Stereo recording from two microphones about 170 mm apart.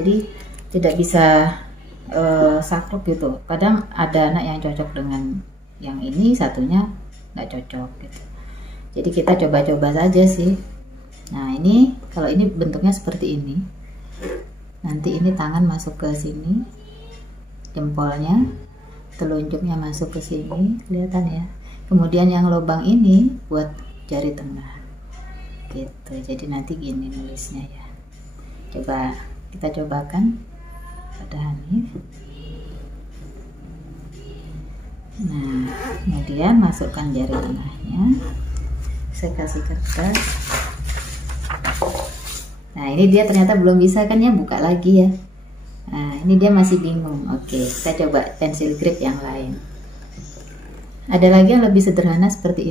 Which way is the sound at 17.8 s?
30° right (ahead or behind).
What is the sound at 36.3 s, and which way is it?
A woman's voice, 35° right (ahead or behind).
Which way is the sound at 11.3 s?
30° right (ahead or behind).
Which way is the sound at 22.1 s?
30° right (ahead or behind).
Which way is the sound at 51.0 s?
40° right (ahead or behind).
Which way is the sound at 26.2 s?
30° right (ahead or behind).